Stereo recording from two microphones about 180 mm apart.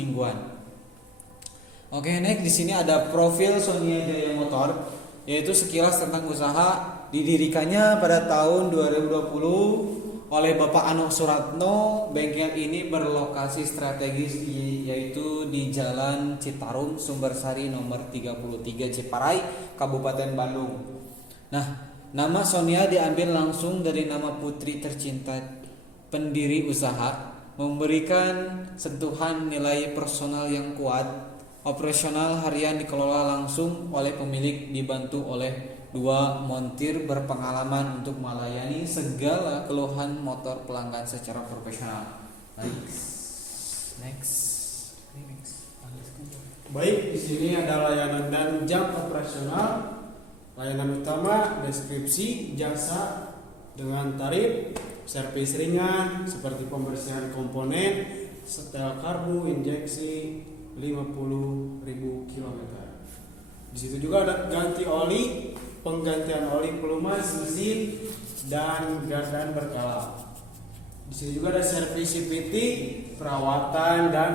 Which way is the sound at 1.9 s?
55° left (ahead or behind).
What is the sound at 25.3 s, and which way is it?
A man's voice, 30° left (ahead or behind).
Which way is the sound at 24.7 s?
20° left (ahead or behind).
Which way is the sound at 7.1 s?
20° left (ahead or behind).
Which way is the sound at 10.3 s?
40° left (ahead or behind).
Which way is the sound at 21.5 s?
35° left (ahead or behind).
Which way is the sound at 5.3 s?
35° left (ahead or behind).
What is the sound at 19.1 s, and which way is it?
A man's voice, 15° left (ahead or behind).